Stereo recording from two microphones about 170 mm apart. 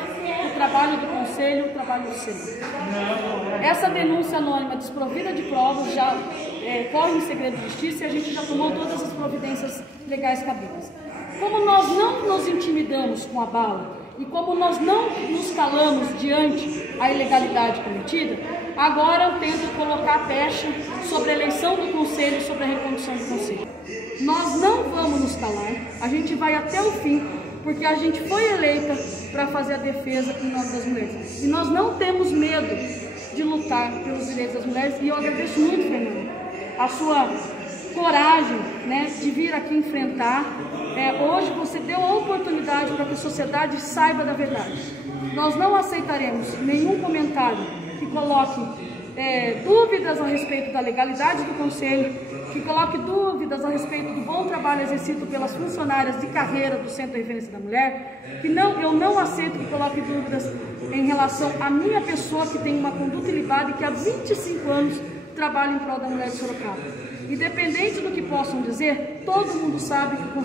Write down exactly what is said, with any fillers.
o trabalho do Conselho, o trabalho do Senhor. Essa denúncia anônima desprovida de provas já é, corre em segredo de justiça e a gente já tomou todas as providências legais cabíveis. Como nós não nos intimidamos com a bala e como nós não nos calamos diante a ilegalidade cometida, agora eu tento colocar a pecha sobre a eleição do Conselho e sobre a recondução do Conselho. Nós não vamos nos calar, a gente vai até o fim, porque a gente foi eleita para fazer a defesa em nome das mulheres. E nós não temos medo de lutar pelos direitos das mulheres. E eu agradeço muito, Fernando, a sua coragem, né, de vir aqui enfrentar. É, hoje você deu a oportunidade para que a sociedade saiba da verdade. Nós não aceitaremos nenhum comentário que coloque é, dúvidas a respeito da legalidade do Conselho, que coloque dúvidas a respeito do bom trabalho exercido pelas funcionárias de carreira do Centro de Referência da Mulher, que não, eu não aceito que coloque dúvidas em relação à minha pessoa, que tem uma conduta ilibada e que há vinte e cinco anos trabalha em prol da mulher de Sorocaba. Independente do que possam dizer, todo mundo sabe que o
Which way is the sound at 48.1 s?
15° left (ahead or behind).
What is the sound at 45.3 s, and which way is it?
A woman's voice, 15° left (ahead or behind).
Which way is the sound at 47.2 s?
15° left (ahead or behind).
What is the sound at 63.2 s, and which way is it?
A woman's voice, 15° left (ahead or behind).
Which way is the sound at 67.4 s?
15° left (ahead or behind).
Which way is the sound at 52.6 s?
15° left (ahead or behind).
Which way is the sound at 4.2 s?
20° left (ahead or behind).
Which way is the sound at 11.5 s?
20° left (ahead or behind).